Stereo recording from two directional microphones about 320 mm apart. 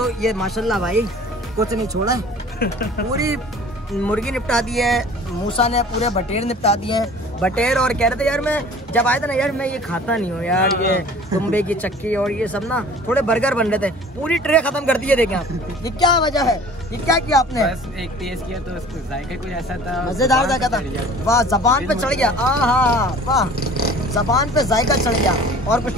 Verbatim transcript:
तो ये माशाल्लाह भाई कुछ नहीं छोड़ा, पूरी मुर्गी निपटा दी है, मूसा ने पूरे बटेर निपटा दिए हैं। बटेर और कह रहे थे यार मैं जब आया था ना यार मैं ये खाता नहीं हूँ यार, ये तुम्बे की चक्की और ये सब ना थोड़े बर्गर बन रहे थे, पूरी ट्रे खत्म कर दी है। देखें आप ये क्या वजह है, ये क्या किया आपने? बस एक टेस्ट किया तो उसको जायका कुछ ऐसा था, मजेदार जायका था। वाह जबान पे चढ़ गया, आ हा वाह जबान पे जायका चढ़ गया। और कुछ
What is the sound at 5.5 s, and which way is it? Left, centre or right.
Speech, centre.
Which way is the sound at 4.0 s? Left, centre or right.
Centre.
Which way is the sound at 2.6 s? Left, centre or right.
Left.